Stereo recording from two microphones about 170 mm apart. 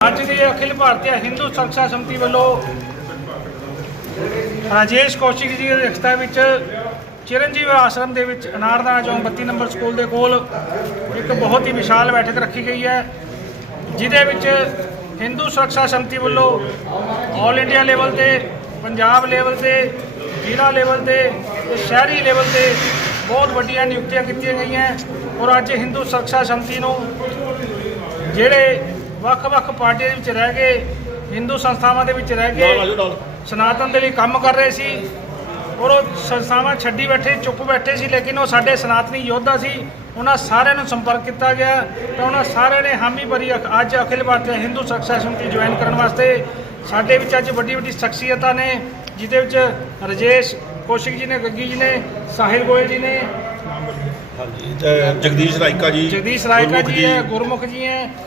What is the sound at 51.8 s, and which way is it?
A man's voice, 40° left (ahead or behind).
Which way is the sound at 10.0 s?
35° left (ahead or behind).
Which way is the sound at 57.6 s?
35° left (ahead or behind).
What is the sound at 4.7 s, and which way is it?
A man's voice, 30° left (ahead or behind).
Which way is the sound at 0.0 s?
35° left (ahead or behind).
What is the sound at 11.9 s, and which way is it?
A man's voice, 35° left (ahead or behind).